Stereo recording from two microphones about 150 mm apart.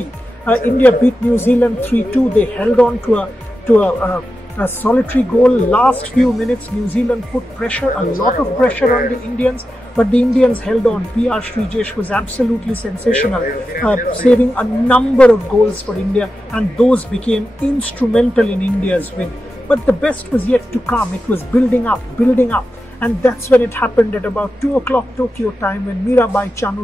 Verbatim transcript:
Uh, India beat New Zealand three two. They held on to a to a, a, a solitary goal. Last few minutes, New Zealand put pressure, a lot of pressure on the Indians, but the Indians held on. P R Srijesh was absolutely sensational, uh, saving a number of goals for India, and those became instrumental in India's win. But the best was yet to come. It was building up, building up, and that's when it happened at about two o'clock Tokyo time when Mirabai Chanu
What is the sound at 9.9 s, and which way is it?
Speech, 5° left (ahead or behind).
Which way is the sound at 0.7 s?
15° left (ahead or behind).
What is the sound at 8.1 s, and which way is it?
Speech, 65° left (ahead or behind).